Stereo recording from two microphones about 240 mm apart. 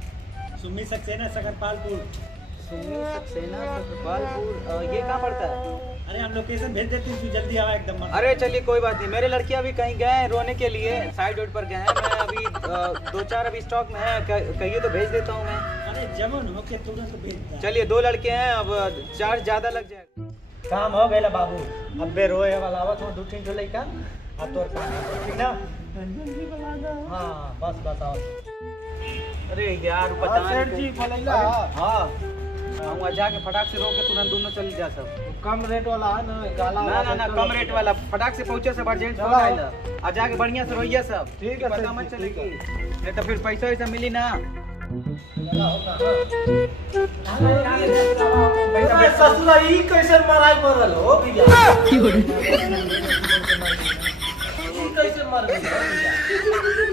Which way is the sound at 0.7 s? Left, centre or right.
Right.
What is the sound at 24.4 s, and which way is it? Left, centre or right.
Speech, centre.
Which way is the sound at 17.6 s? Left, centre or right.
Centre.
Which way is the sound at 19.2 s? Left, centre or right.
Centre.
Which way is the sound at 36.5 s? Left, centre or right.
Centre.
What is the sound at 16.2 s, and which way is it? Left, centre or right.
Speech, right.